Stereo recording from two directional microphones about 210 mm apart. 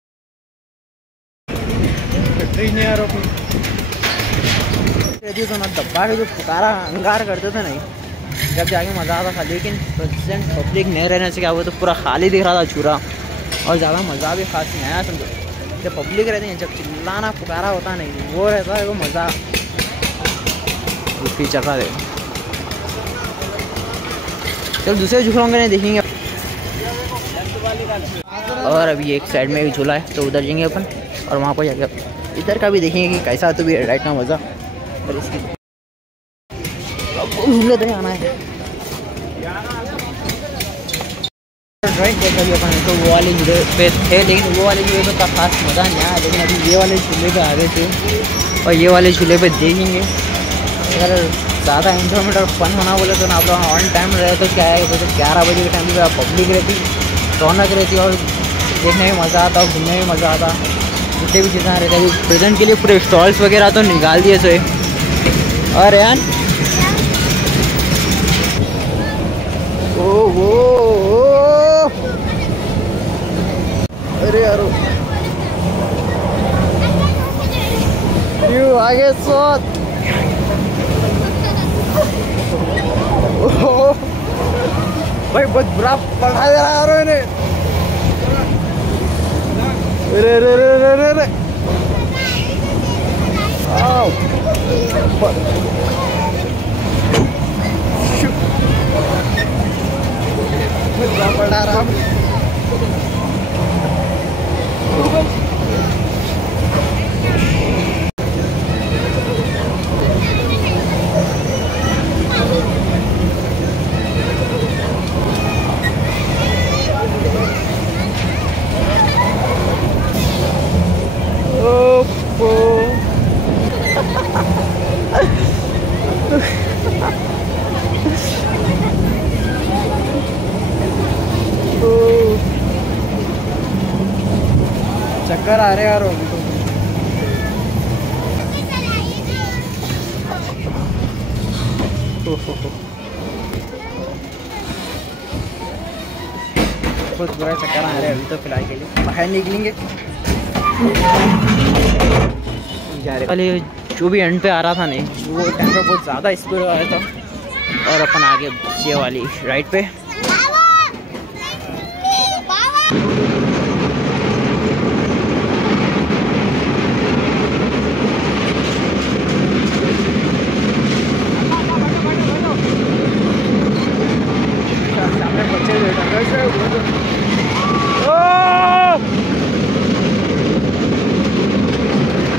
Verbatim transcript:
Train यार अपनी तो ना डब्बा के जो पुकारा अंगार करते थे नहीं, जब जाके मज़ा आता था। लेकिन प्रेजेंट पब्लिक नहीं रहने से क्या हुआ, तो पूरा खाली दिख रहा था चूरा, और ज़्यादा मज़ा भी खास नहीं आया समझो। जब पब्लिक रहती है, जब चिल्लाना पुकारा होता नहीं, वो रहता है वो मज़ा। फीचर था देखो, चलो दूसरे झूलों के नहीं देखेंगे। और अभी एक साइड में भी झूला है, तो उधर जाएंगे अपन, और वहाँ पर जाके इधर का भी देखेंगे कि कैसा तो भी राइट ना मज़ा। और इसकी अब झूले तो आना है राइट, देखा भी अपन तो वो वाले झूले पे थे, लेकिन वो वाले झूले पे का खास मज़ा नहीं आया। लेकिन अभी ये वाले झूले पे आ गए थे, और ये वाले झूले पे देखेंगे। अगर ज़्यादा एंजॉयमेंट और फन होना बोले तो ना आप लोग ऑन टाइम रहे तो क्या है, तो ग्यारह बजे के टाइम पे पब्लिक रहती, रौनक रहती, और देखने में मज़ा आता, घूमने में मज़ा आता, जितने भी चीज़ें रहते हैं। प्रेजेंट के लिए पूरे स्टॉल्स वगैरह तो निकाल दिए से। और यार ओ वो अरे यार यू आगे सोच भाई, बहुत बुरा पढ़ा दे रहा है इन्हें। रे रे रे रे रे रे आओ पढ़ा रहा चक्कर आ रहे यार। बहुत बुरा चक्कर आ रहे हैं अभी तो फिलहाल के लिए। बाहर निकलेंगे पहले जो भी एंड पे आ रहा था नहीं, वो टाइम पे बहुत ज़्यादा स्पीड आ रहा था। और अपन आगे ये वाली राइड पे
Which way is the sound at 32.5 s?
5° right (ahead or behind).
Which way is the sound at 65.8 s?
15° left (ahead or behind).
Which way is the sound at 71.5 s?
15° right (ahead or behind).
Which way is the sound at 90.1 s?
15° right (ahead or behind).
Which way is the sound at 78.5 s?
20° right (ahead or behind).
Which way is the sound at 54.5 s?
10° left (ahead or behind).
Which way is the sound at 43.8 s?
10° left (ahead or behind).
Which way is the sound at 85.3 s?
10° left (ahead or behind).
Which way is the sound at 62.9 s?
Centre (ahead or behind).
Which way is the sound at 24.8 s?
10° right (ahead or behind).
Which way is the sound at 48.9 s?
Centre (ahead or behind).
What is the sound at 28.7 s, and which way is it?
Speech, centre (ahead or behind).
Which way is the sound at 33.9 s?
15° left (ahead or behind).